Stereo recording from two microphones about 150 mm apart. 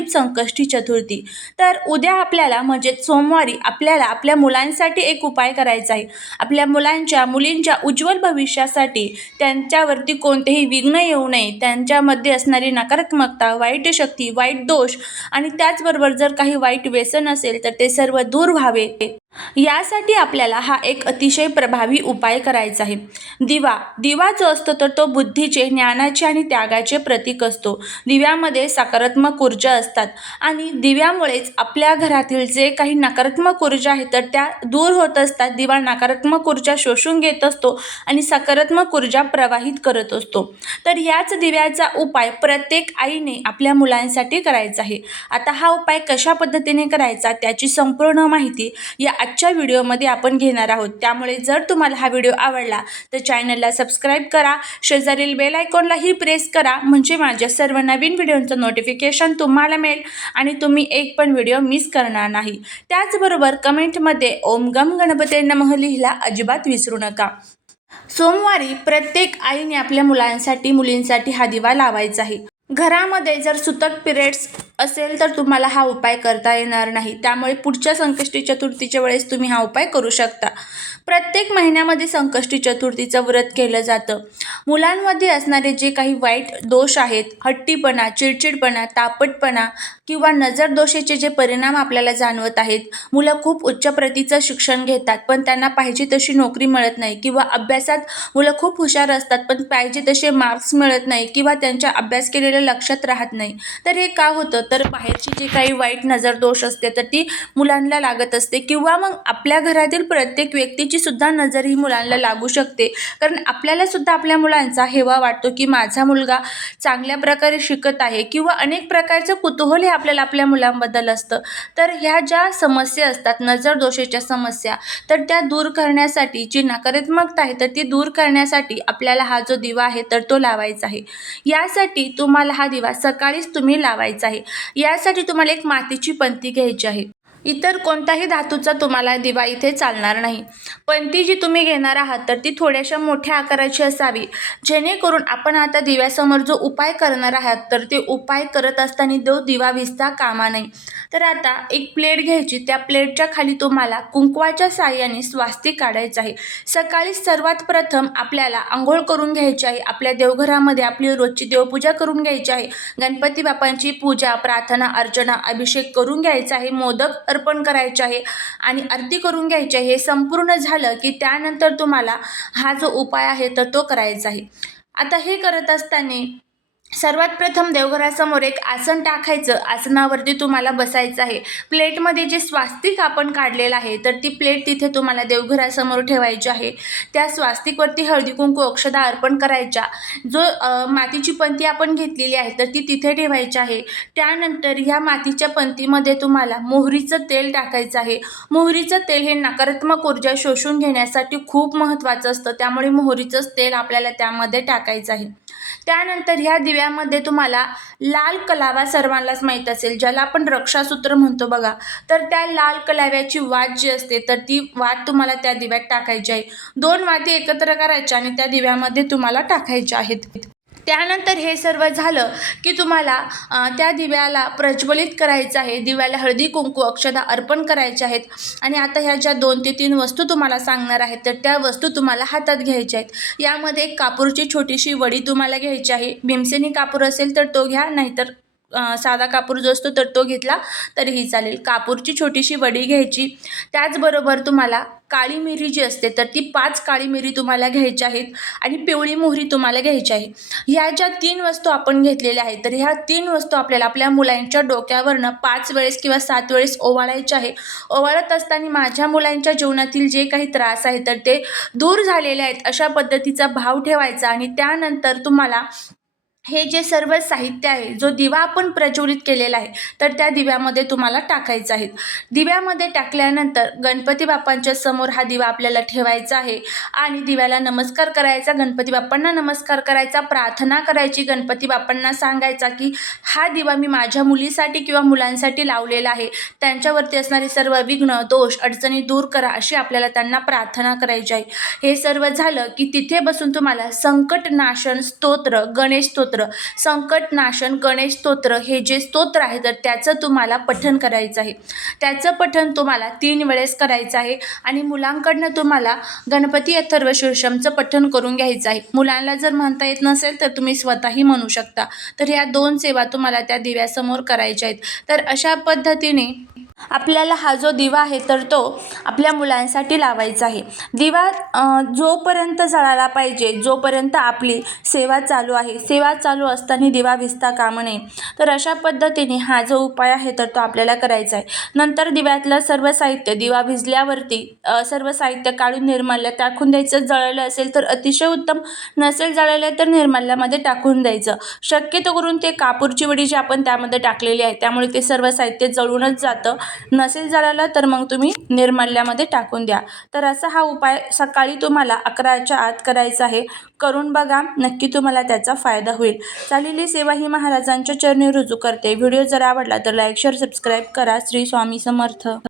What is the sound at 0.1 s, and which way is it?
A woman's voice, centre (ahead or behind).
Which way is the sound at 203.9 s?
15° right (ahead or behind).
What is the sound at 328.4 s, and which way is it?
A woman's voice, centre (ahead or behind).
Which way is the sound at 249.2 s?
20° right (ahead or behind).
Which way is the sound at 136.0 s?
10° right (ahead or behind).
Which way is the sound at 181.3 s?
10° right (ahead or behind).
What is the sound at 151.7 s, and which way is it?
A woman's voice, 15° right (ahead or behind).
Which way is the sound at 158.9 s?
15° right (ahead or behind).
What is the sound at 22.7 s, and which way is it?
A woman's voice, 10° right (ahead or behind).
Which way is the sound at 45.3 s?
5° right (ahead or behind).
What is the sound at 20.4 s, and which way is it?
A woman's voice, 5° right (ahead or behind).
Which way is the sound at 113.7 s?
Centre (ahead or behind).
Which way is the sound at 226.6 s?
10° right (ahead or behind).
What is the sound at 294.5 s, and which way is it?
A woman's voice, 15° right (ahead or behind).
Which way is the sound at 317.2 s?
Centre (ahead or behind).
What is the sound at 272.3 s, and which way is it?
A woman's voice, 15° right (ahead or behind).